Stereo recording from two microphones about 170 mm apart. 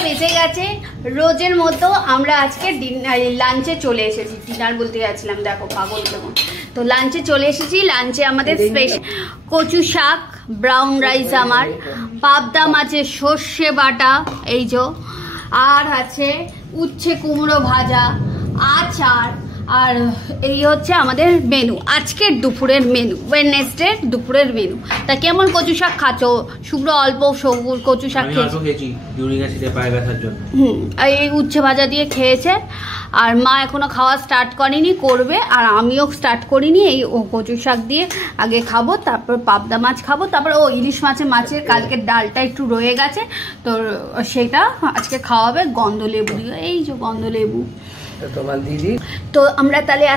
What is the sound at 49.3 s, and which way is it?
A woman's voice, 5° right (ahead or behind).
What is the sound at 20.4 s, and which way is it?
A woman's voice, 10° left (ahead or behind).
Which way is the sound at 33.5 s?
Centre (ahead or behind).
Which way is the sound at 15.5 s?
15° left (ahead or behind).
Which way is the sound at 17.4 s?
20° left (ahead or behind).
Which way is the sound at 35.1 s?
15° right (ahead or behind).